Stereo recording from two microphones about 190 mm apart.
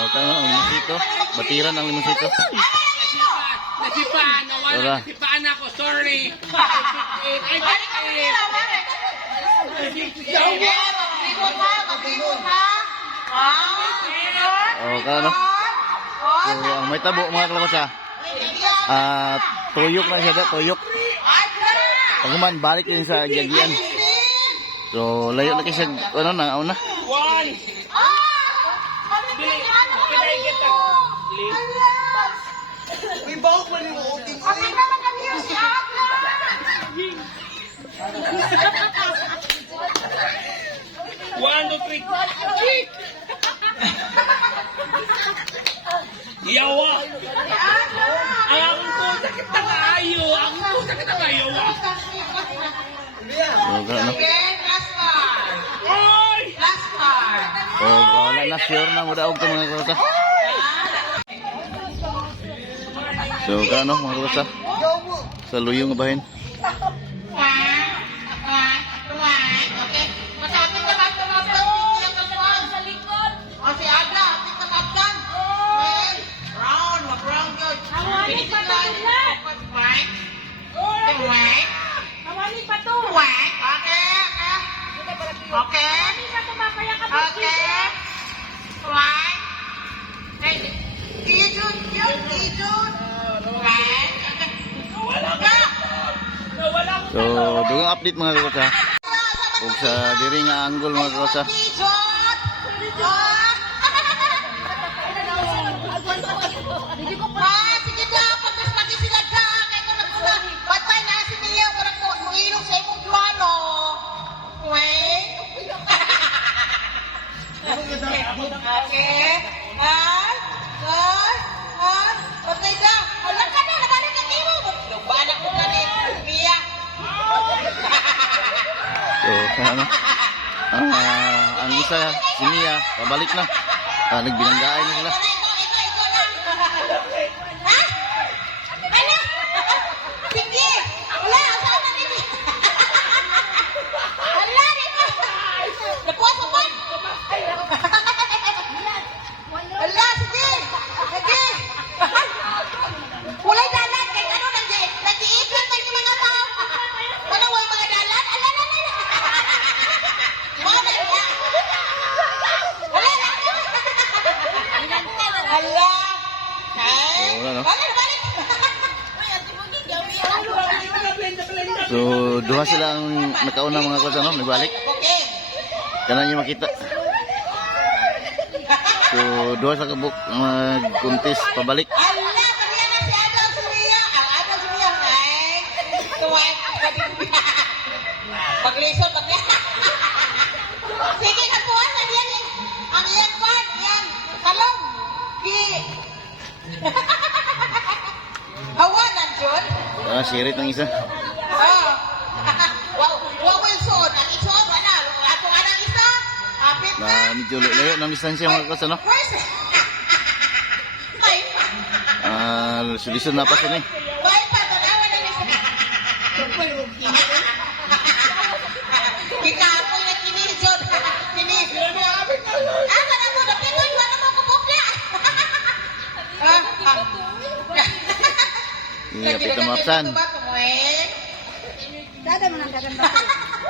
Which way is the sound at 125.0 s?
35° right (ahead or behind).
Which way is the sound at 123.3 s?
35° right (ahead or behind).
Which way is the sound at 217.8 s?
45° right (ahead or behind).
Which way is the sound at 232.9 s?
60° right (ahead or behind).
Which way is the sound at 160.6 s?
35° right (ahead or behind).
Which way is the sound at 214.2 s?
45° right (ahead or behind).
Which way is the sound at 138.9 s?
35° right (ahead or behind).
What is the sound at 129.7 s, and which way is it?
Snicker, 25° right (ahead or behind).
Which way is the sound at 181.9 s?
35° right (ahead or behind).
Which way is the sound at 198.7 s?
30° right (ahead or behind).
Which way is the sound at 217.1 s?
45° right (ahead or behind).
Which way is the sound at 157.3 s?
20° right (ahead or behind).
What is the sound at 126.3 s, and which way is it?
Music, 30° right (ahead or behind).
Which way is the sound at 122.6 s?
35° right (ahead or behind).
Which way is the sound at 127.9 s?
30° right (ahead or behind).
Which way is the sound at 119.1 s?
35° right (ahead or behind).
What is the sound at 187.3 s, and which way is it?
Goat, 30° right (ahead or behind).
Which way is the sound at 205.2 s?
45° right (ahead or behind).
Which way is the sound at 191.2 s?
30° right (ahead or behind).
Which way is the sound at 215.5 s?
45° right (ahead or behind).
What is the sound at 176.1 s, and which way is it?
Speech, centre (ahead or behind).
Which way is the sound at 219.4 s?
55° right (ahead or behind).